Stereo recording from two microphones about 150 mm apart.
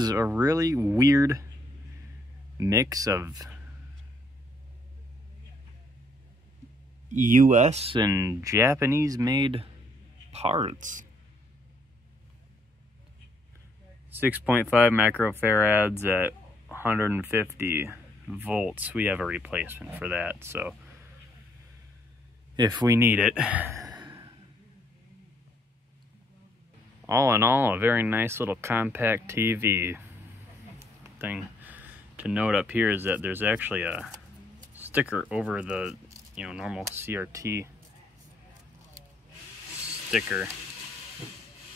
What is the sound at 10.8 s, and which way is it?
Speech, 60° right (ahead or behind).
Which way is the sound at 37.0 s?
15° right (ahead or behind).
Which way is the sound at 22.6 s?
25° right (ahead or behind).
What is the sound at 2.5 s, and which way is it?
Speech, 20° right (ahead or behind).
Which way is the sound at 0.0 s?
25° right (ahead or behind).